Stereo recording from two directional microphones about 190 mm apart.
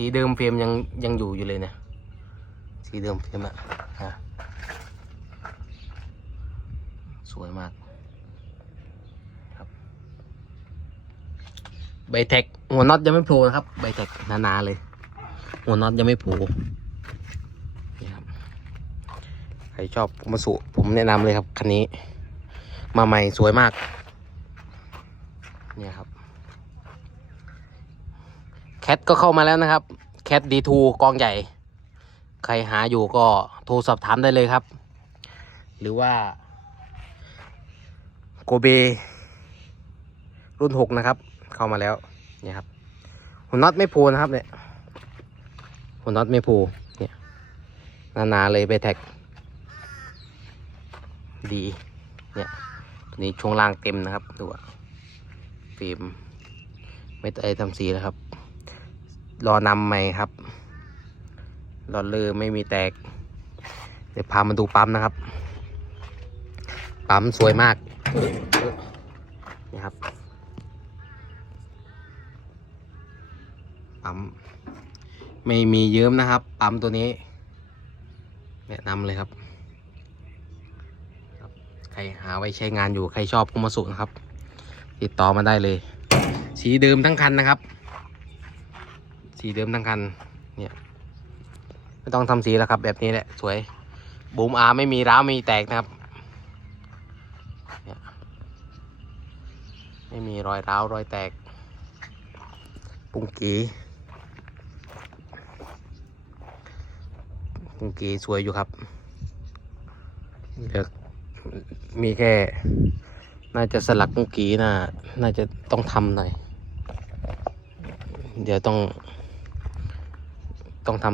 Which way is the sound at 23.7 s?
Centre (ahead or behind).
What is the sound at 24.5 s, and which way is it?
Horse, 5° left (ahead or behind).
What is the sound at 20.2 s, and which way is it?
Speech, 15° left (ahead or behind).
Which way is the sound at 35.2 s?
10° left (ahead or behind).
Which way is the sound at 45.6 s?
Centre (ahead or behind).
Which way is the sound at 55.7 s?
10° left (ahead or behind).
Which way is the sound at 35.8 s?
40° left (ahead or behind).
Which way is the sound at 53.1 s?
5° left (ahead or behind).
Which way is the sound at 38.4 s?
15° left (ahead or behind).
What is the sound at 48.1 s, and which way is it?
Speech, 5° left (ahead or behind).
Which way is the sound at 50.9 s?
Centre (ahead or behind).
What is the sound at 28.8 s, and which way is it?
A man's voice, centre (ahead or behind).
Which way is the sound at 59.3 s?
10° left (ahead or behind).